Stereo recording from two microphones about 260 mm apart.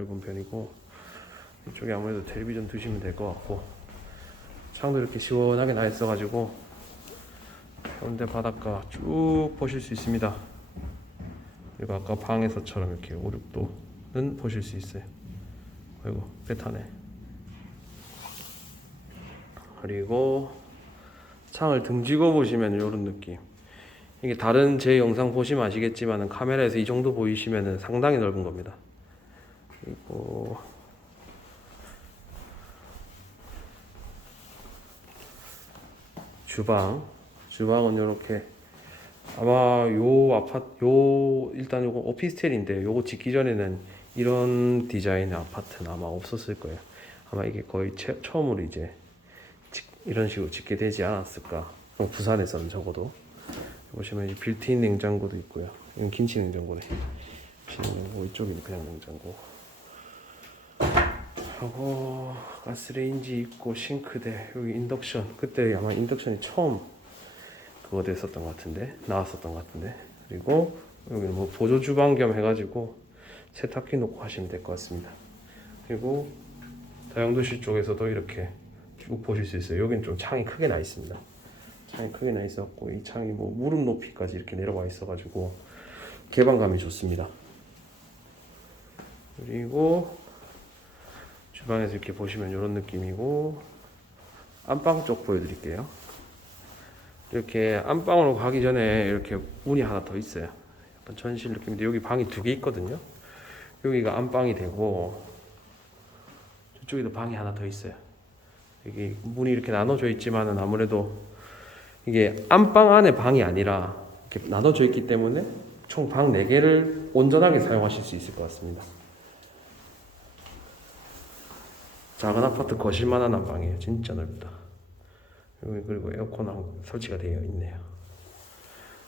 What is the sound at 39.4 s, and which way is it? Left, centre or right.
Speech, centre.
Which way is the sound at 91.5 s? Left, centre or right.
Centre.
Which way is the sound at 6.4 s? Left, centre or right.
Centre.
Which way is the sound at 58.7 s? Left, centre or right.
Centre.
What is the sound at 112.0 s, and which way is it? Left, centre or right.
A man's voice, centre.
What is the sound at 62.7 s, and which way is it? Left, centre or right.
Speech, centre.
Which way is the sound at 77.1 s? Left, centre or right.
Centre.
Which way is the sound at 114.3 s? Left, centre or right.
Centre.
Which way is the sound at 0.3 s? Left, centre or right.
Centre.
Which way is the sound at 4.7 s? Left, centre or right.
Centre.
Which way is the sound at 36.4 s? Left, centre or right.
Centre.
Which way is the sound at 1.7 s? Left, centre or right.
Centre.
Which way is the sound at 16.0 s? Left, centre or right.
Centre.